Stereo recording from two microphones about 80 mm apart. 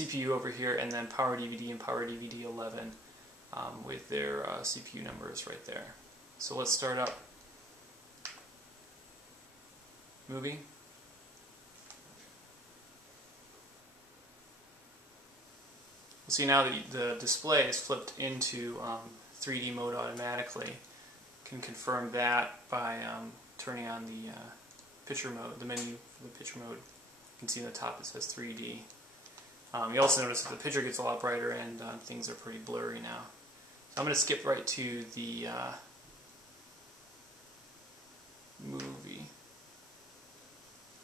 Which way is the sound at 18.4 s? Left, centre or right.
Right.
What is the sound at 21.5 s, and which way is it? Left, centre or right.
Speech, right.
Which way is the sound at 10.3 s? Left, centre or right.
Right.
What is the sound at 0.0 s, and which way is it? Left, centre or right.
Speech, right.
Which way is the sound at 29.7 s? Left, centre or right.
Right.